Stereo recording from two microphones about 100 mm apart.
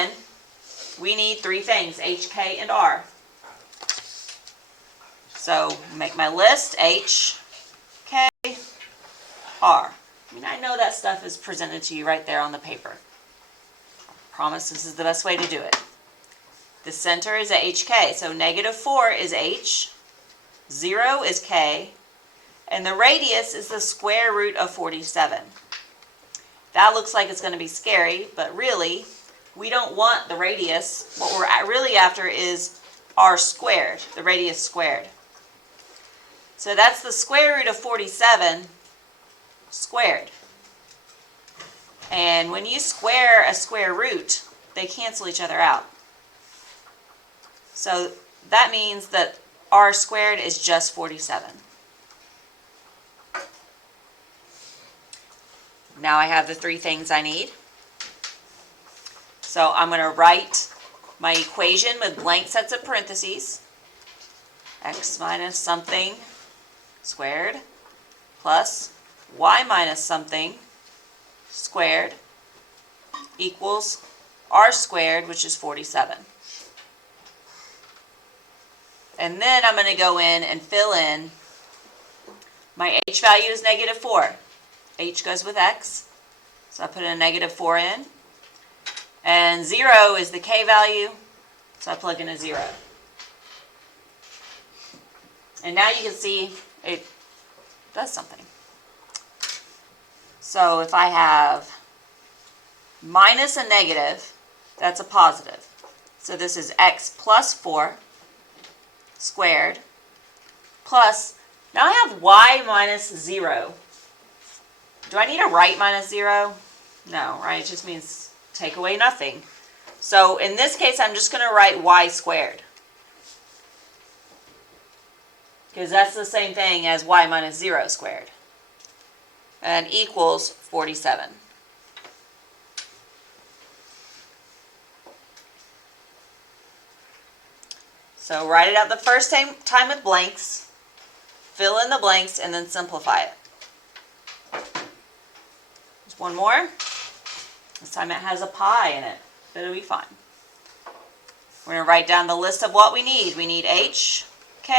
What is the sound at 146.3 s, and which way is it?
Speech, 15° right (ahead or behind).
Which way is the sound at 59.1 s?
25° right (ahead or behind).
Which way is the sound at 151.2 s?
25° right (ahead or behind).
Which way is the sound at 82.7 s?
20° right (ahead or behind).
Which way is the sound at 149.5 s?
25° right (ahead or behind).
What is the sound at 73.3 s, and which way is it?
Speech, 25° right (ahead or behind).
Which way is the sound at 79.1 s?
25° right (ahead or behind).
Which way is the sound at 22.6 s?
20° right (ahead or behind).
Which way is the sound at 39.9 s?
20° right (ahead or behind).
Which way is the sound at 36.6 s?
25° right (ahead or behind).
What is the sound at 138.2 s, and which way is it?
Speech, 20° right (ahead or behind).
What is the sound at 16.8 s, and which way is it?
A woman's voice, 25° right (ahead or behind).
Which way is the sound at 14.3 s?
15° right (ahead or behind).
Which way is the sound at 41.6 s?
25° right (ahead or behind).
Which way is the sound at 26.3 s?
25° right (ahead or behind).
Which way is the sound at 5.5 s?
25° right (ahead or behind).